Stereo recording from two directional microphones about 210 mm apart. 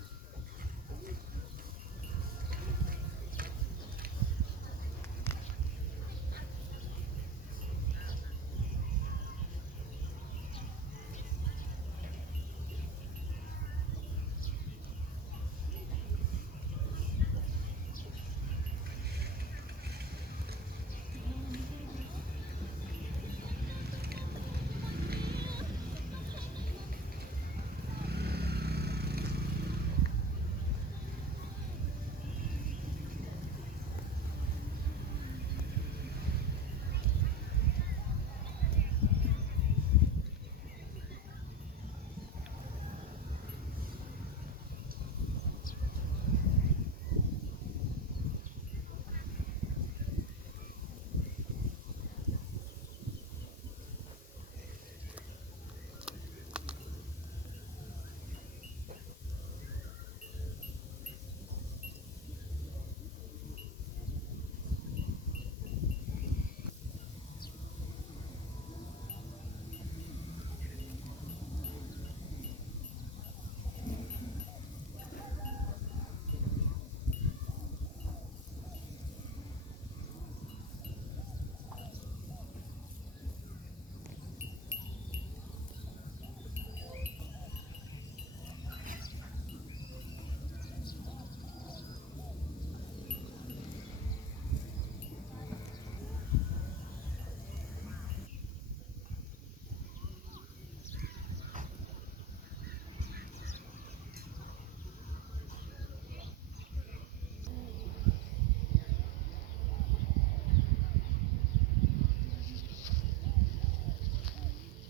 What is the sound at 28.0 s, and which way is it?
Vehicle, 50° right (ahead or behind).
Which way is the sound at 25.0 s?
50° right (ahead or behind).